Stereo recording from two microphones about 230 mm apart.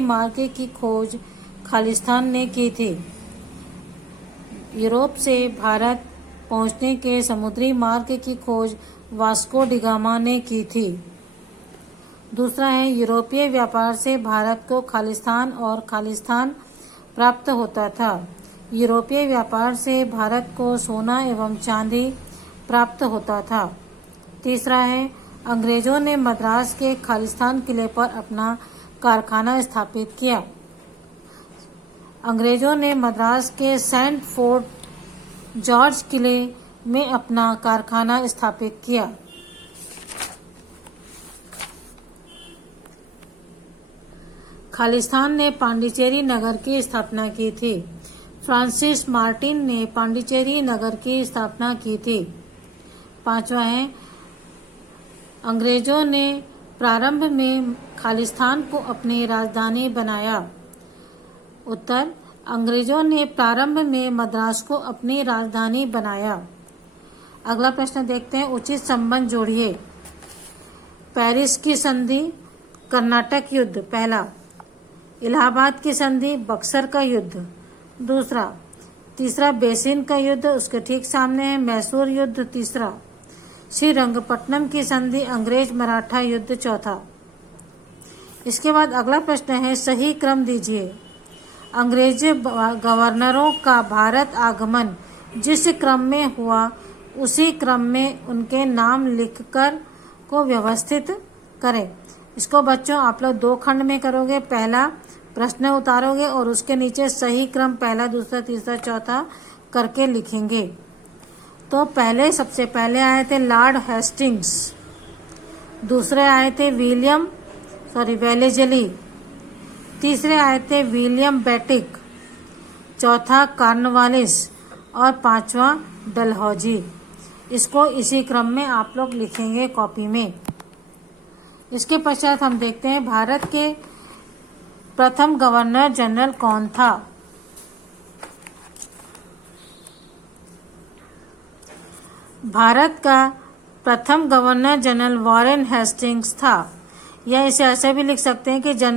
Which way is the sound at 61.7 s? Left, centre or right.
Centre.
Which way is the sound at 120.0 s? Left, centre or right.
Centre.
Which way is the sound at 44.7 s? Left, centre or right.
Centre.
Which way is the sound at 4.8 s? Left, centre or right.
Centre.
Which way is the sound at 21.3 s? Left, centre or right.
Centre.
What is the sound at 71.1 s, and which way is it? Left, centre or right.
A woman's voice, centre.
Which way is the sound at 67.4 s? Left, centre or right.
Centre.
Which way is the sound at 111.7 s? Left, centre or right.
Centre.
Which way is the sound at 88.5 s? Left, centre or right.
Centre.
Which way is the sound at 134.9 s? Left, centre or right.
Centre.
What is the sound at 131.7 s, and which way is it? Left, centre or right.
Speech, centre.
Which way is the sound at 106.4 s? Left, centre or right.
Centre.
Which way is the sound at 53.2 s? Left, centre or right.
Centre.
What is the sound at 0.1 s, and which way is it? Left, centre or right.
A woman's voice, centre.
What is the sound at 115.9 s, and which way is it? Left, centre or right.
A woman's voice, centre.